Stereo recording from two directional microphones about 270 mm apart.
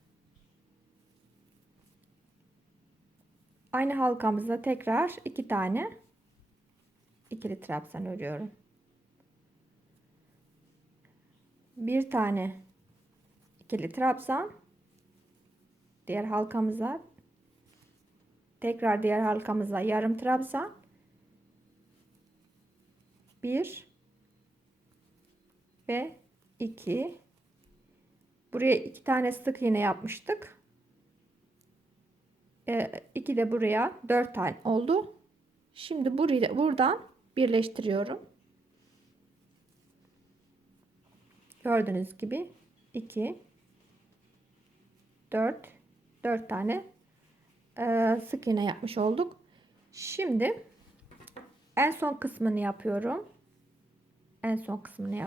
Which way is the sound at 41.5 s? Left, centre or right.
Centre.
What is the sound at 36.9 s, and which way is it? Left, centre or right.
Speech, right.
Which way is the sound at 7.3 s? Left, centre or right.
Centre.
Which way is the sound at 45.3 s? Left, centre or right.
Centre.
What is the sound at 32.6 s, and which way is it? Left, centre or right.
A woman's voice, centre.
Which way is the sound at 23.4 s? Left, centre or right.
Centre.